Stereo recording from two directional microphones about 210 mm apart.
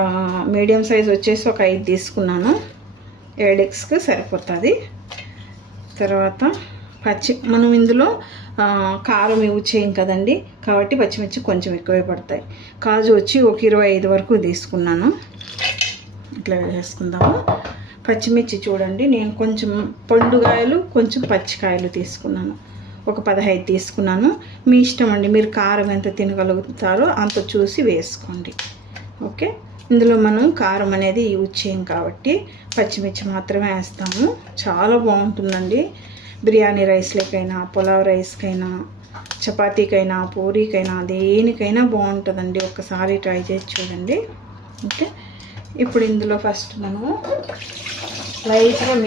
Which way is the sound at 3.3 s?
45° right (ahead or behind).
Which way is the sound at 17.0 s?
55° right (ahead or behind).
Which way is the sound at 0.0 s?
50° right (ahead or behind).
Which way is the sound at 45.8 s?
55° right (ahead or behind).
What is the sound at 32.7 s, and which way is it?
Speech, 50° right (ahead or behind).